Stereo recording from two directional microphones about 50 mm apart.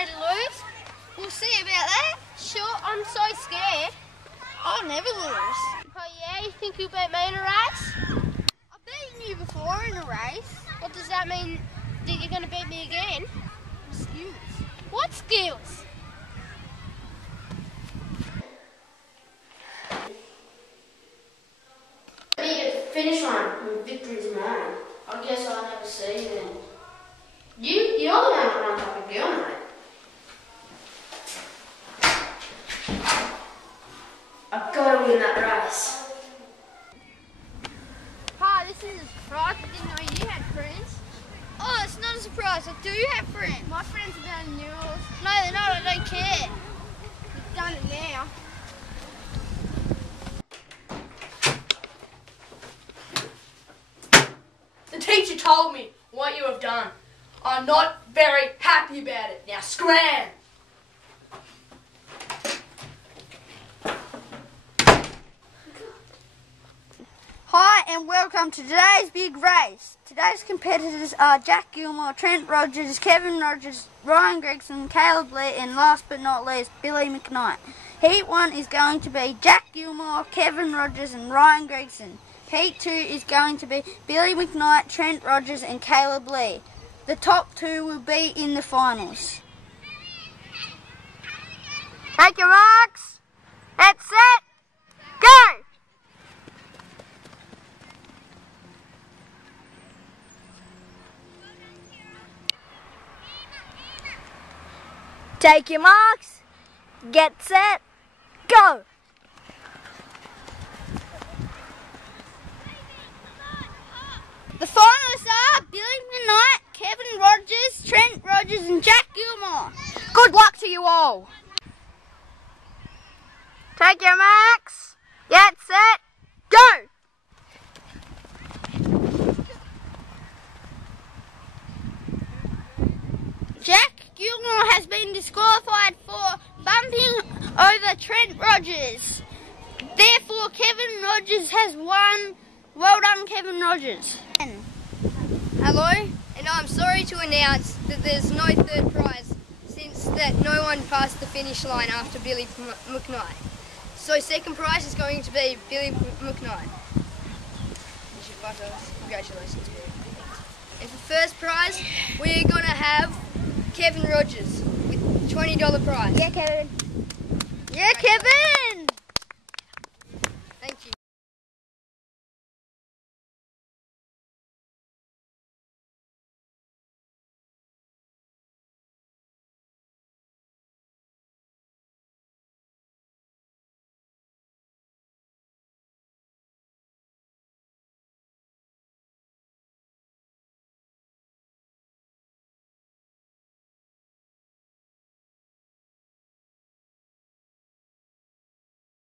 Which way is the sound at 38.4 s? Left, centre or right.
Right.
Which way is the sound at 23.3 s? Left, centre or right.
Centre.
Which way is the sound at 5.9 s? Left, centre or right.
Centre.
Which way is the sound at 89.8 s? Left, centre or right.
Right.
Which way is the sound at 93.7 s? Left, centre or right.
Right.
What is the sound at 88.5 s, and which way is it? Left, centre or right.
Speech, left.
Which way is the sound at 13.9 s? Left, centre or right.
Centre.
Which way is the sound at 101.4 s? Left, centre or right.
Left.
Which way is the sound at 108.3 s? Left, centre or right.
Centre.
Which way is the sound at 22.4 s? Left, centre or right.
Centre.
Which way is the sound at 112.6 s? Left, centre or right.
Left.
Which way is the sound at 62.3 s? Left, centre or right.
Centre.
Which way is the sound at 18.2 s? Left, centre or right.
Centre.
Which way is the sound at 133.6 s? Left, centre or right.
Left.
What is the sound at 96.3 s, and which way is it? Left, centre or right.
Horse, centre.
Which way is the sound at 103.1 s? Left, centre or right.
Right.